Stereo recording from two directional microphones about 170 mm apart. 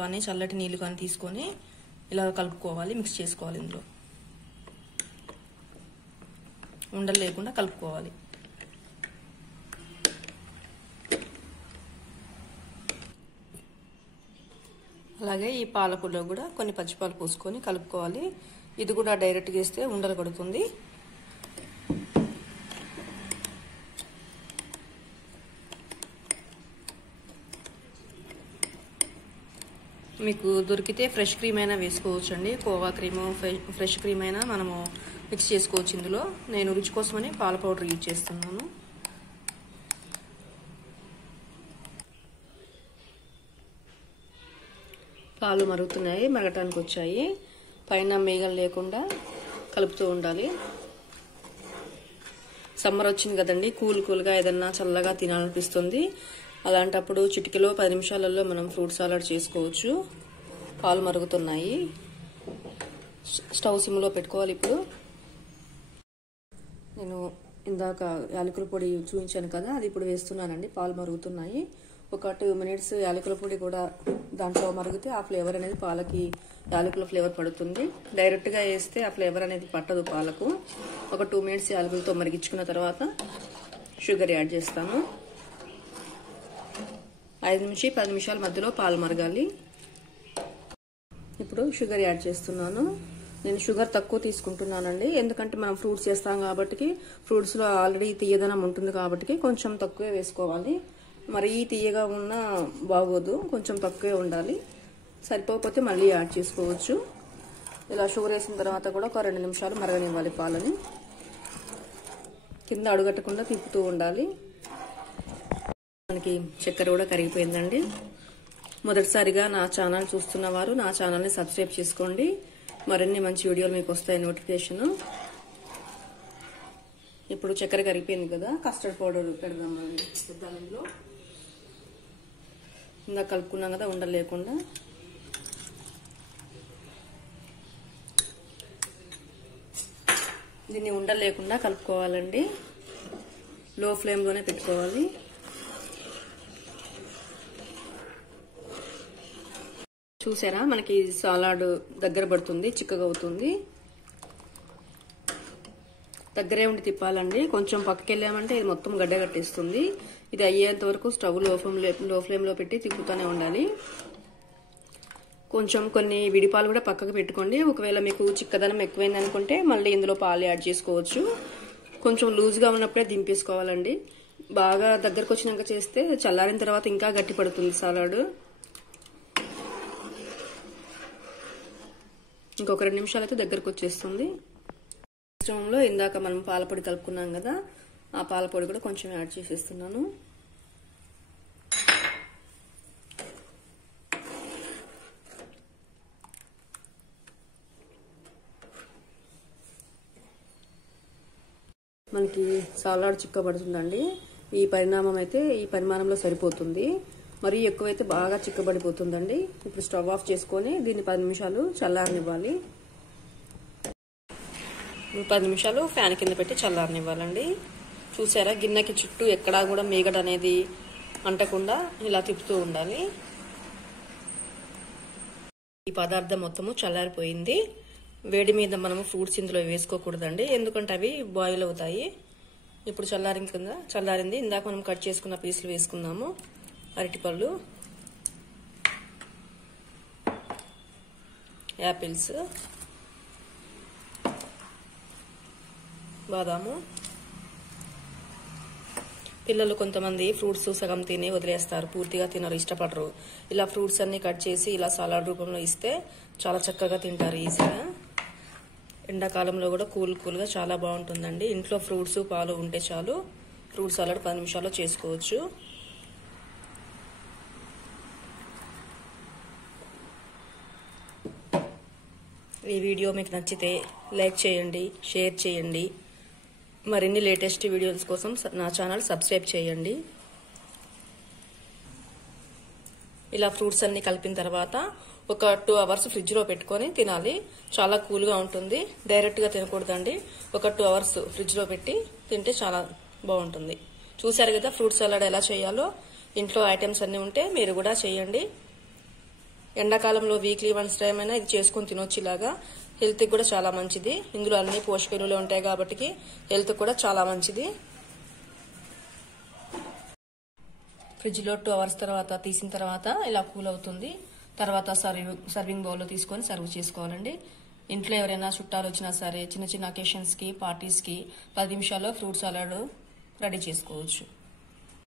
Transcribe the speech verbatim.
కానీ చల్లటి నీళ్లు కానీ తీసుకొని ఇలా కలుపుకోవాలి, మిక్స్ చేసుకోవాలి. ఇందులో ఉండలు లేకుండా కలుపుకోవాలి. అలాగే ఈ పాలకూరలో కూడా కొన్ని పచ్చిపాలు పోసుకొని కలుపుకోవాలి. ఇది కూడా డైరెక్ట్గా వేస్తే ఉండలు కడుతుంది. మీకు దొరికితే ఫ్రెష్ క్రీమ్ అయినా వేసుకోవచ్చు అండి. కోవా క్రీము, ఫ్రెష్ క్రీమ్ అయినా మనము మిక్స్ చేసుకోవచ్చు. ఇందులో నేను రుచి కోసమని పాల పౌడర్ యూజ్ చేస్తున్నాను. పాలు మరుగుతున్నాయి, మరగటానికి వచ్చాయి. పైన మేగలు లేకుండా కలుపుతూ ఉండాలి. సమ్మర్ వచ్చింది కదండి, కూల్ కూల్గా ఏదన్నా చల్లగా తినాలనిపిస్తుంది. అలాంటప్పుడు చిటికెలో పది నిమిషాలలో మనం ఫ్రూట్ సాలడ్ చేసుకోవచ్చు. పాలు మరుగుతున్నాయి, స్టవ్ సిమ్లో పెట్టుకోవాలి. ఇప్పుడు నేను ఇందాక యాలకుల పొడి చూపించాను కదా, అది ఇప్పుడు వేస్తున్నానండి. పాలు మరుగుతున్నాయి. ఒక టూ మినిట్స్ యాలకుల పొడి కూడా దాంట్లో మరిగితే ఆ ఫ్లేవర్ అనేది పాలకి యాలకుల ఫ్లేవర్ పడుతుంది. డైరెక్ట్గా వేస్తే ఆ ఫ్లేవర్ అనేది పట్టదు పాలకు. ఒక టూ మినిట్స్ యాలకులతో మరిగించుకున్న తర్వాత షుగర్ యాడ్ చేస్తాను. ఐదు నుంచి పది నిమిషాల మధ్యలో పాలు మరగాలి. ఇప్పుడు షుగర్ యాడ్ చేస్తున్నాను. నేను షుగర్ తక్కువ తీసుకుంటున్నానండి, ఎందుకంటే మనం ఫ్రూట్స్ చేస్తాం కాబట్టి ఫ్రూట్స్లో ఆల్రెడీ తీయదనం ఉంటుంది కాబట్టి కొంచెం తక్కువే వేసుకోవాలి. మరీ తీయగా ఉన్నా బాగోదు, కొంచెం తక్కువే ఉండాలి. సరిపోకపోతే మళ్ళీ యాడ్ చేసుకోవచ్చు. ఇలా షుగర్ వేసిన తర్వాత కూడా ఒక రెండు నిమిషాలు మరగనివ్వాలి పాలని. కింద అడుగట్టకుండా తిప్పుతూ ఉండాలి. మనకి చక్కెర కూడా కరిగిపోయిందండి. మొదటిసారిగా నా ఛానల్ చూస్తున్న వారు నా ఛానల్ని సబ్స్క్రైబ్ చేసుకోండి. మరిన్ని మంచి వీడియోలు మీకు వస్తాయి నోటిఫికేషన్. ఇప్పుడు చక్కెర కరిగిపోయింది కదా, కస్టర్డ్ పౌడర్ పెడదామండి. ఇందులో ఇందాక కలుపుకున్నాం కదా ఉండలు లేకుండా. దీన్ని ఉండలు లేకుండా కలుపుకోవాలండి. లో ఫ్లేమ్లోనే పెట్టుకోవాలి. చూసారా, మనకి సాలాడ్ దగ్గర పడుతుంది, చిక్కగా అవుతుంది. దగ్గరే ఉండి తిప్పాలండి. కొంచెం పక్కకి వెళ్ళామంటే ఇది మొత్తం గడ్డ కట్టేస్తుంది. ఇది అయ్యేంత వరకు స్టవ్ లో ఫ్లేమ్ లో పెట్టి తిప్పుతూనే ఉండాలి. కొంచెం కొన్ని విడిపాలు కూడా పక్కకు పెట్టుకోండి. ఒకవేళ మీకు చిక్కదనం ఎక్కువైంది అనుకుంటే మళ్ళీ ఇందులో పాలు యాడ్ చేసుకోవచ్చు. కొంచెం లూజ్గా ఉన్నప్పుడే దింపేసుకోవాలండి. బాగా దగ్గరకు వచ్చినాక చేస్తే చల్లారిన తర్వాత ఇంకా గట్టి పడుతుంది సలాడ్. ఇంకొక రెండు నిమిషాలు అయితే దగ్గరకు వచ్చేస్తుంది. మిశ్రమంలో ఇందాక మనం పాలపొడి కలుపుకున్నాం కదా, ఆ పాలపొడి కూడా కొంచెం యాడ్ చేసేస్తున్నాను. మనకి సలాడ్ చిక్కబడుతుందండి. ఈ పరిణామం అయితే ఈ పరిమాణంలో సరిపోతుంది. మరీ ఎక్కువైతే బాగా చిక్కబడిపోతుందండి. ఇప్పుడు స్టవ్ ఆఫ్ చేసుకొని దీన్ని పది నిమిషాలు చల్లారనివ్వాలి. పది నిమిషాలు ఫ్యాన్ కింద పెట్టి చల్లారనివ్వాలండి. చూసారా, గిన్నెకి చుట్టూ ఎక్కడా కూడా మీగడ అనేది అంటకుండా ఇలా తిప్పుతూ ఉండాలి. ఈ పదార్థం మొత్తము చల్లారిపోయింది. వేడి మీద మనము ఫ్రూట్స్ ఇందులో వేసుకోకూడదండి, ఎందుకంటే అవి బాయిల్ అవుతాయి. ఇప్పుడు చల్లారిన కింద చల్లారింది. ఇందాక మనం కట్ చేసుకున్న పీసులు వేసుకుందాము. అరటిపళ్ళు, యాపిల్స్, బాదాము. పిల్లలు కొంతమంది ఫ్రూట్స్ సగం తిని వదిలేస్తారు, పూర్తిగా తినరు, ఇష్టపడరు. ఇలా ఫ్రూట్స్ అన్ని కట్ చేసి ఇలా సలాడ్ రూపంలో ఇస్తే చాలా చక్కగా తింటారు ఈజీగా. ఎండాకాలంలో కూడా కూల్ కూల్గా చాలా బాగుంటుందండి. ఇంట్లో ఫ్రూట్స్ పాలు ఉంటే చాలు, ఫ్రూట్ సలాడ్ పది నిమిషాల్లో చేసుకోవచ్చు. ఈ వీడియో మీకు నచ్చితే లైక్ చేయండి, షేర్ చేయండి. మరిన్ని లేటెస్ట్ వీడియోస్ కోసం నా ఛానల్ సబ్స్క్రైబ్ చేయండి. ఇలా ఫ్రూట్స్ అన్ని కలిపిన తర్వాత ఒక టూ అవర్స్ ఫ్రిడ్జ్ లో పెట్టుకొని తినాలి. చాలా కూల్ గా ఉంటుంది. డైరెక్ట్ గా తినకూడదండి. ఒక టూ అవర్స్ ఫ్రిడ్జ్ లో పెట్టి తింటే చాలా బాగుంటుంది. చూసారు కదా ఫ్రూట్ సలాడ్ ఎలా చేయాలో. ఇంట్లో ఐటమ్స్ అన్ని ఉంటే మీరు కూడా చేయండి. ఎండాకాలంలో వీక్లీ వన్స్ టైం అయినా ఇది చేసుకుని తినొచ్చు. ఇలాగా హెల్త్ కి కూడా చాలా మంచిది. ఇందులో అన్ని పోషక విలువలు ఉంటాయి కాబట్టి హెల్త్ కూడా చాలా మంచిది. ఫ్రిడ్జ్ లో టూ అవర్స్ తర్వాత తీసిన తర్వాత ఇలా కూల్ అవుతుంది. తర్వాత సర్వింగ్ బౌల్ లో తీసుకొని సర్వ్ చేసుకోవాలండి. ఇంట్లో ఎవరైనా చుట్టాలు వచ్చినా సరే చిన్న చిన్న అకేషన్స్ కి, పార్టీస్ కి పది నిమిషాల్లో ఫ్రూట్ సలాడ్ రెడీ చేసుకోవచ్చు.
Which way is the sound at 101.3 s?
35° left (ahead or behind).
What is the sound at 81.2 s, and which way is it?
A woman's voice, 45° left (ahead or behind).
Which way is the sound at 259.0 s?
35° right (ahead or behind).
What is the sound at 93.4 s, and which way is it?
A woman's voice, 25° left (ahead or behind).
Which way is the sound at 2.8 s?
30° right (ahead or behind).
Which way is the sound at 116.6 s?
45° left (ahead or behind).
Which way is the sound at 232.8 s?
40° right (ahead or behind).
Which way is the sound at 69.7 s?
30° left (ahead or behind).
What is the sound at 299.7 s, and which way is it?
A woman's voice, 30° right (ahead or behind).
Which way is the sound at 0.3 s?
30° right (ahead or behind).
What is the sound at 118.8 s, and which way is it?
A woman's voice, 35° left (ahead or behind).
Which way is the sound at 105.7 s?
25° left (ahead or behind).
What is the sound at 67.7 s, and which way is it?
Speech, 25° left (ahead or behind).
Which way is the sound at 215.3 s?
35° right (ahead or behind).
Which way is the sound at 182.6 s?
35° left (ahead or behind).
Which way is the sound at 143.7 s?
45° left (ahead or behind).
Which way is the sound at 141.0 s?
45° left (ahead or behind).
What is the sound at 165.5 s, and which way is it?
Speech, 35° left (ahead or behind).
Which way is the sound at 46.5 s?
40° left (ahead or behind).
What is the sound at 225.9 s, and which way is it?
A woman's voice, 40° right (ahead or behind).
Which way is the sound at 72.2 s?
30° left (ahead or behind).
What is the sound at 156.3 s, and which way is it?
A woman's voice, 40° left (ahead or behind).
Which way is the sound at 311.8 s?
45° right (ahead or behind).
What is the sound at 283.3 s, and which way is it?
A woman's voice, 35° right (ahead or behind).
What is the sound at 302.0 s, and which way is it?
A woman's voice, 30° right (ahead or behind).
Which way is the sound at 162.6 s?
45° left (ahead or behind).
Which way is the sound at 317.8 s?
45° right (ahead or behind).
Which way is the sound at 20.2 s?
10° right (ahead or behind).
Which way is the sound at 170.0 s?
30° left (ahead or behind).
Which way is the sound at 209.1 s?
35° left (ahead or behind).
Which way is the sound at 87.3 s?
35° left (ahead or behind).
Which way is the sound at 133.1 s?
45° left (ahead or behind).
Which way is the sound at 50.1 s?
40° left (ahead or behind).